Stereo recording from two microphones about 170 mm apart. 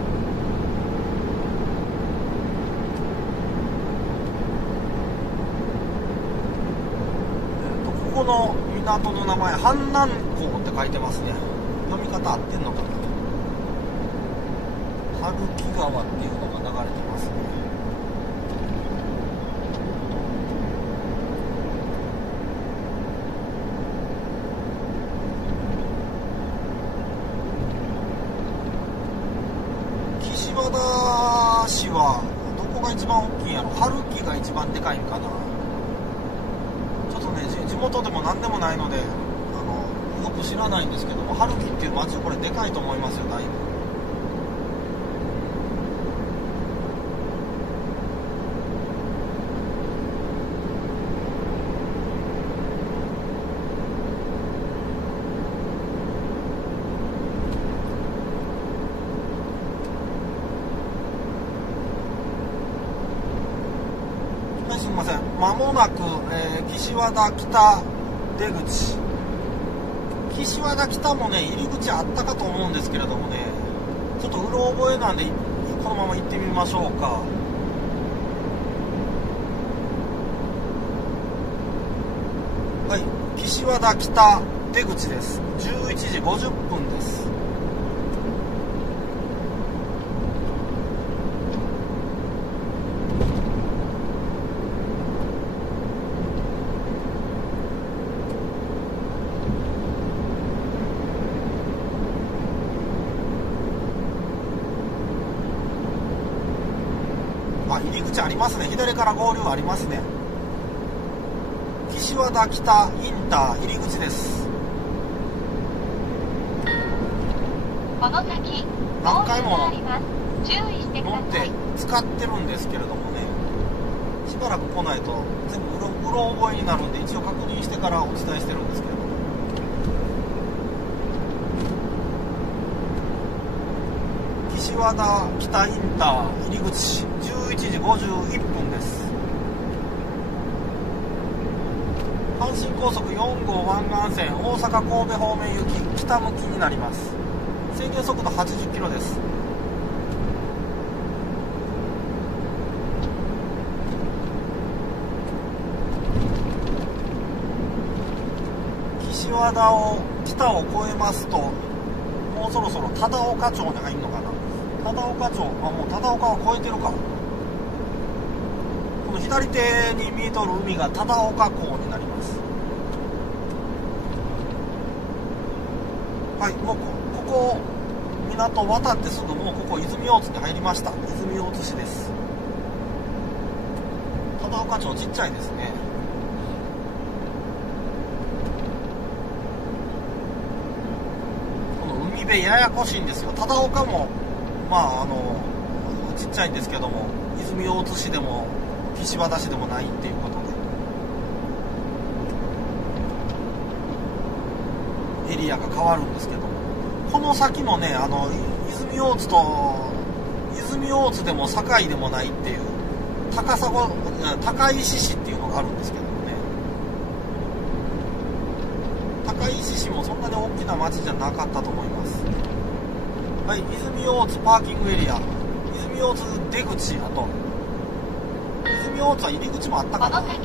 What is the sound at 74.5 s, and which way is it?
Speech, 20° right (ahead or behind).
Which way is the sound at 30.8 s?
20° right (ahead or behind).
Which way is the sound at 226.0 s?
20° right (ahead or behind).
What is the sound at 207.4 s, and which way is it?
Speech, 20° right (ahead or behind).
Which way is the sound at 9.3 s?
15° right (ahead or behind).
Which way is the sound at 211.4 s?
20° right (ahead or behind).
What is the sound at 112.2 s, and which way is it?
Speech, 25° right (ahead or behind).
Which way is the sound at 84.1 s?
20° right (ahead or behind).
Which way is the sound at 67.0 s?
20° right (ahead or behind).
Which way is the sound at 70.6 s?
20° right (ahead or behind).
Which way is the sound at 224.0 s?
25° right (ahead or behind).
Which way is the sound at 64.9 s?
20° right (ahead or behind).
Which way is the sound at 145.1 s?
20° right (ahead or behind).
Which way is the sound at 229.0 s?
25° right (ahead or behind).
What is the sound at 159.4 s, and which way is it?
Speech, 20° right (ahead or behind).